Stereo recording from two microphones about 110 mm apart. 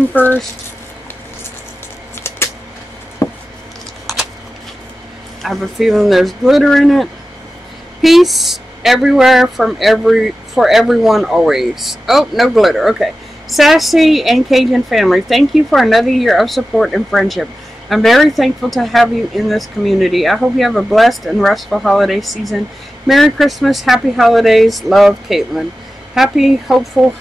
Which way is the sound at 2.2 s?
25° left (ahead or behind).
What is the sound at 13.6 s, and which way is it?
Speech, centre (ahead or behind).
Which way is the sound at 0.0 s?
15° left (ahead or behind).